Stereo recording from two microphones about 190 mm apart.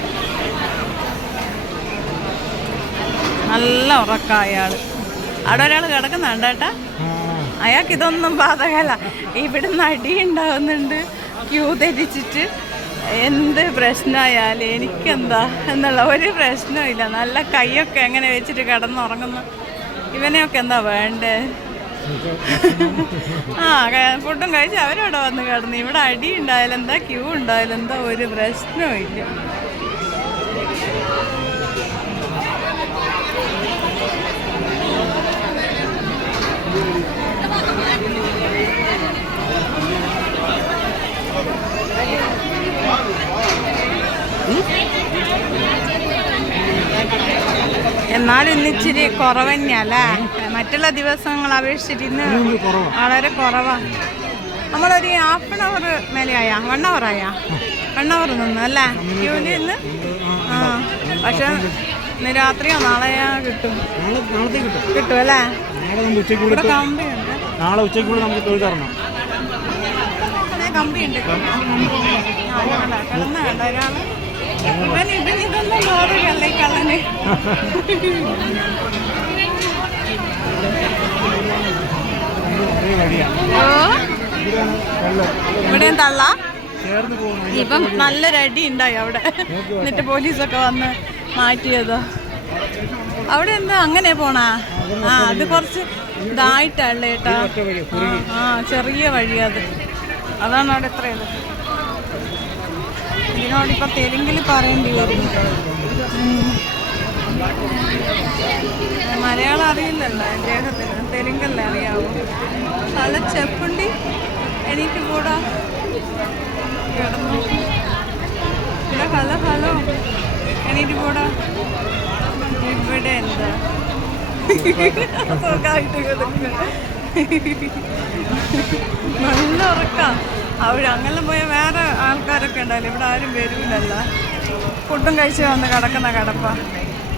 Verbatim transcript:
നല്ല ഉറക്ക അയാൾ. അവിടെ ഒരാൾ കിടക്കുന്നുണ്ട് കേട്ടാ. അയാൾക്ക് ഇതൊന്നും ബാധകല്ല. ഇവിടുന്ന് അടി ഉണ്ടാകുന്നുണ്ട് ക്യൂ തെറ്റിച്ചിട്ട്. എന്ത് പ്രശ്നമായാലും എനിക്കെന്താ എന്നുള്ള ഒരു പ്രശ്നമില്ല. നല്ല കൈയൊക്കെ എങ്ങനെ വെച്ചിട്ട് കിടന്നുറങ്ങുന്നു. ഇവനെയൊക്കെ എന്താ വേണ്ടേ? ആ ഫുഡും കഴിച്ച് അവരവിടെ വന്ന് കിടന്നു. ഇവിടെ അടി ഉണ്ടായാലും എന്താ ക്യൂ ഉണ്ടായാലും എന്താ ഒരു പ്രശ്നവും ഇല്ല. എന്നാലും ഇന്നിച്ചിരി കുറവ് തന്നെയല്ലേ മറ്റുള്ള ദിവസങ്ങൾ അപേക്ഷിച്ചിട്ട് ഇന്ന് വളരെ കുറവാണ്. നമ്മളൊരു half an hour മേലെയായാ one hour ആയാ വൺ അവർ നിന്ന് അല്ലേ ക്യൂവിൽ ഇന്ന്. ആ പക്ഷെ ഇന്ന് രാത്രിയോ നാളെയാ കിട്ടും കിട്ടും അല്ലേ? ഇവിടെ കമ്പിയുണ്ട്. നാളെ ഉച്ചയ്ക്കുള്ളിൽ നമുക്ക് തൊഴിൽ തരണം. കമ്പിയുണ്ട്. കിടന്ന കണ്ട ഒരാള് ഇവൻ ഇവൻ ഇതൊന്നും ബോധമല്ലേ കള്ളന്. ഇവിടെയും തള്ള. ഇപ്പം നല്ലൊരു അടി ഉണ്ടായി അവിടെ. എന്നിട്ട് പോലീസൊക്കെ വന്ന് മാറ്റിയതോ. അവിടെ എന്താ അങ്ങനെ പോണാ? ആ അത് കുറച്ച് ഇതായിട്ടല്ലേ ഏട്ടാ. ആ ചെറിയ വഴി അത്. അതാണ് അവിടെ എത്രയത്. ഇതിനോടിപ്പോൾ തെലുങ്കിൽ പറയേണ്ടി വരും. മലയാളം അറിയില്ലല്ലോ അദ്ദേഹത്തിന്. തെലുങ്കല്ലേ അറിയാവൂ. നല്ല ചെപ്പുണ്ടി എനിക്ക് കൂടാ കിടന്നു. ഇവിടെ ഹലോ ഹലോ എനിക്ക് കൂടാ. ഇവിടെ എന്താ സുഖമായിട്ട് കിടക്കുന്നു. നല്ല ഉറക്കാം. അവിടെ അങ്ങനെ പോയാൽ വേറെ ആൾക്കാരൊക്കെ ഉണ്ടാവില്ല. ഇവിടെ ആരും വരില്ലല്ലോ. ഫുഡും കഴിച്ച് വന്ന് കിടക്കുന്ന കിടപ്പാ.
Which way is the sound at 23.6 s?
10° left (ahead or behind).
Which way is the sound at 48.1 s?
5° left (ahead or behind).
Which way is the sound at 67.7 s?
30° left (ahead or behind).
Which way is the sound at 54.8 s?
15° left (ahead or behind).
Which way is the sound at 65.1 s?
15° left (ahead or behind).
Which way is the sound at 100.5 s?
5° left (ahead or behind).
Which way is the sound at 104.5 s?
25° left (ahead or behind).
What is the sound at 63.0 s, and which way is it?
Speech, 10° left (ahead or behind).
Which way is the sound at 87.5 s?
25° left (ahead or behind).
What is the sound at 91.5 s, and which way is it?
Speech, 25° left (ahead or behind).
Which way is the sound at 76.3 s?
5° right (ahead or behind).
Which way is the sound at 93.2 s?
20° left (ahead or behind).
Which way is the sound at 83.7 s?
20° left (ahead or behind).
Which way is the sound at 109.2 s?
Centre (ahead or behind).